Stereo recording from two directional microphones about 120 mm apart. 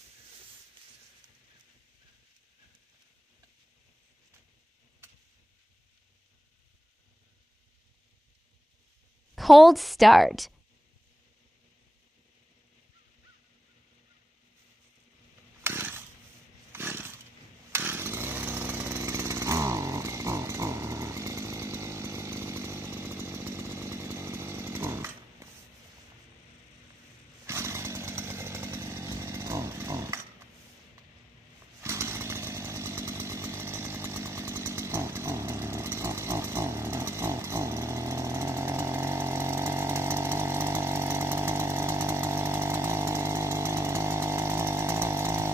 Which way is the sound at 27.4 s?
25° right (ahead or behind).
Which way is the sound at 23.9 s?
25° right (ahead or behind).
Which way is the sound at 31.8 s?
20° right (ahead or behind).